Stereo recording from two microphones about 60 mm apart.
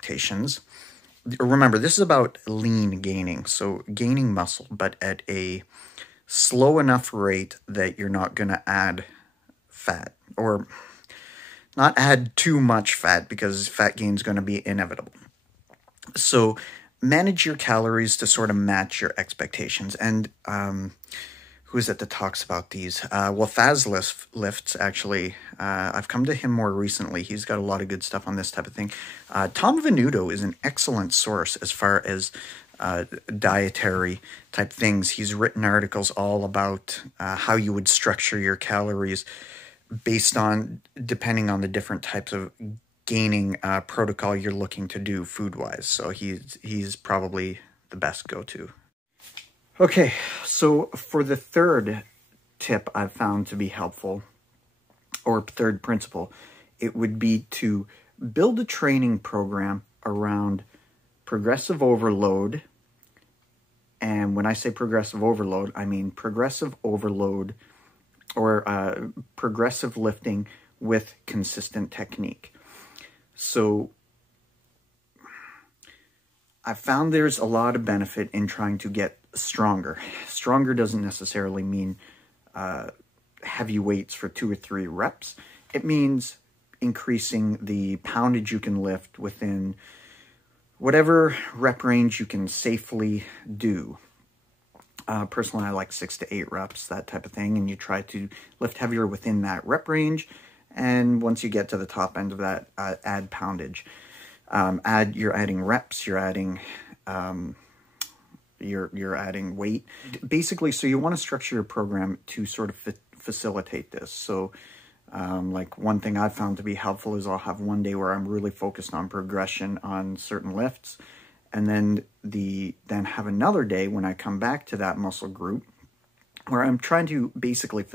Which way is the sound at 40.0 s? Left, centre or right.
Right.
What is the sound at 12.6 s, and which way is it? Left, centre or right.
Speech, right.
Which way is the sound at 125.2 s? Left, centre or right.
Centre.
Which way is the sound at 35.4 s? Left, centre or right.
Right.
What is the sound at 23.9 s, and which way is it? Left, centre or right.
Speech, right.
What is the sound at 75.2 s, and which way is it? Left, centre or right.
Cat, right.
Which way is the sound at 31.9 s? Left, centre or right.
Right.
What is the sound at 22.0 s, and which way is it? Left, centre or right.
Speech, right.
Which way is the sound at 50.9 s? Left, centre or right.
Right.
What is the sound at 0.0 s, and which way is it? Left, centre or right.
Speech, right.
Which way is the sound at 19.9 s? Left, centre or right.
Right.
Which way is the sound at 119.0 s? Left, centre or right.
Right.